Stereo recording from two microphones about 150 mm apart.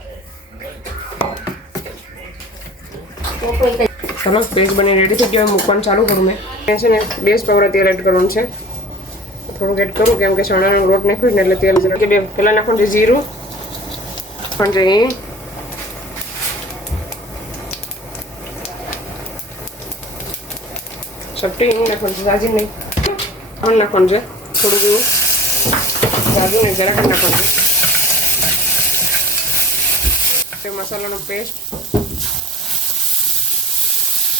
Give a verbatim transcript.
સરસ પેસ્ટ બની રેડી થઈ ગયો. મૂકવાનું ચાલુ કરું મેં છે ને બે પાવડા તેલ એડ કરવાનું છે. થોડુંક એડ કરું કેમ કે ચણાનો લોટ નાખ્યું ને એટલે તેલ કે બે પહેલાં નાખવાનું છે જીરું, પણ છે હિંગ, સપટી હિંગ નાખવાનું છે, સાજી નહીં પણ નાખવાનું છે, થોડુંક એવું સાજુ નહીં જરાક નાખવાનું છે. મસાલાનો પેસ્ટ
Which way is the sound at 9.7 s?
90° left.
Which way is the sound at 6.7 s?
90° left.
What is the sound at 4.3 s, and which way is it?
Speech, 40° left (ahead or behind).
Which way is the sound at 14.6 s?
30° left (ahead or behind).